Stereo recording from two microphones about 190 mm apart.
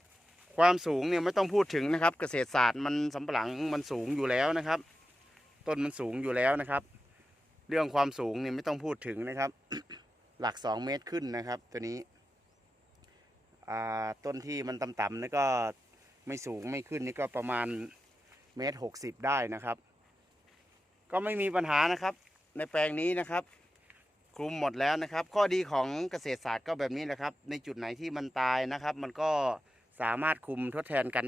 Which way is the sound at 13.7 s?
15° right (ahead or behind).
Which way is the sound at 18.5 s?
20° right (ahead or behind).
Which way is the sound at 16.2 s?
15° right (ahead or behind).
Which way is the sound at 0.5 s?
5° right (ahead or behind).